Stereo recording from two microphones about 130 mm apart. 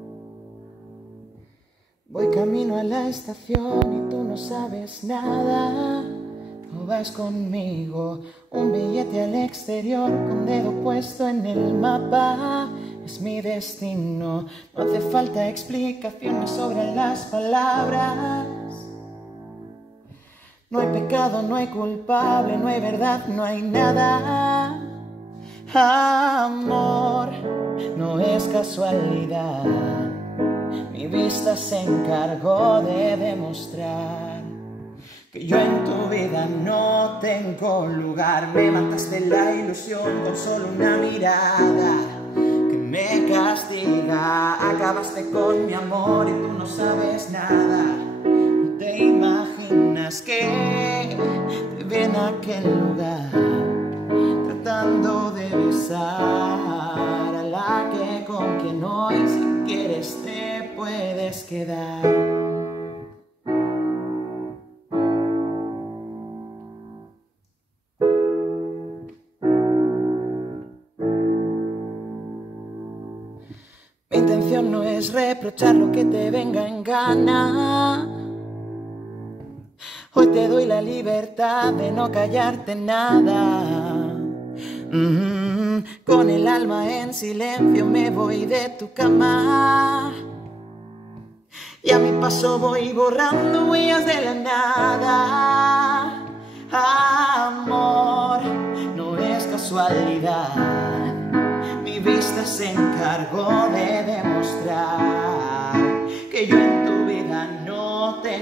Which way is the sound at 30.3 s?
50° right (ahead or behind).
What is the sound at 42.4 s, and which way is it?
Music, 90° left.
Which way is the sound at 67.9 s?
25° right (ahead or behind).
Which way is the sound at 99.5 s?
Centre (ahead or behind).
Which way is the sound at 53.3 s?
45° right (ahead or behind).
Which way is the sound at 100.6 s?
30° left (ahead or behind).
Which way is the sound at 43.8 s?
25° left (ahead or behind).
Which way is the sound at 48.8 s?
80° right.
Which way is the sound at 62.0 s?
30° right (ahead or behind).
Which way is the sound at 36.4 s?
75° left (ahead or behind).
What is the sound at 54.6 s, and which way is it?
Music, centre (ahead or behind).